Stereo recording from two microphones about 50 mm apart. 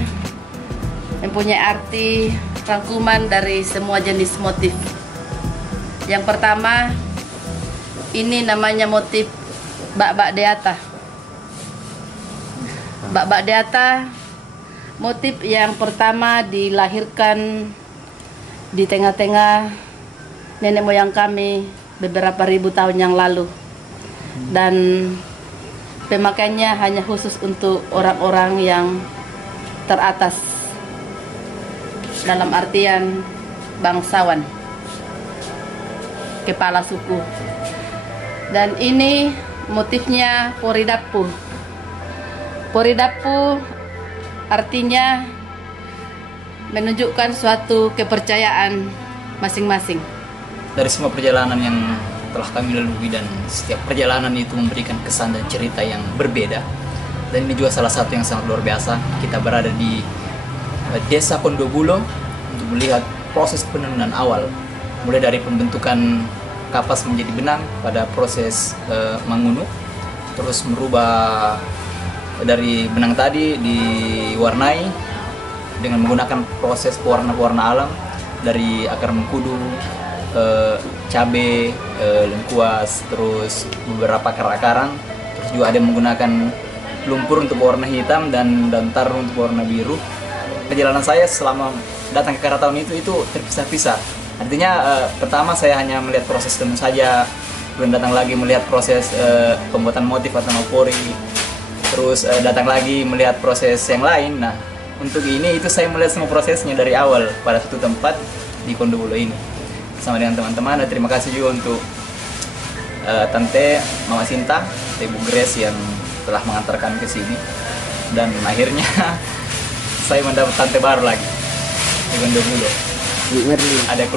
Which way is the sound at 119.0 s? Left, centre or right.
Centre.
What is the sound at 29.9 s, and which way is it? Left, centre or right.
Speech, right.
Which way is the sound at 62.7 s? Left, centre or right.
Centre.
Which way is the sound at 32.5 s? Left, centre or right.
Right.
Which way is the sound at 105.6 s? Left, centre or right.
Centre.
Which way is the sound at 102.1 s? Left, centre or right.
Centre.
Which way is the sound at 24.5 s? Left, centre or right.
Right.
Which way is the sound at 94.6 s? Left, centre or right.
Centre.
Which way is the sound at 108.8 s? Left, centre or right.
Centre.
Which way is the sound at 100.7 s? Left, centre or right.
Centre.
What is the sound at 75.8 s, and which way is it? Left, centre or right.
Speech, centre.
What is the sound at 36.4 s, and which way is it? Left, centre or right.
Speech, right.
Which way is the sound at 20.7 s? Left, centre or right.
Right.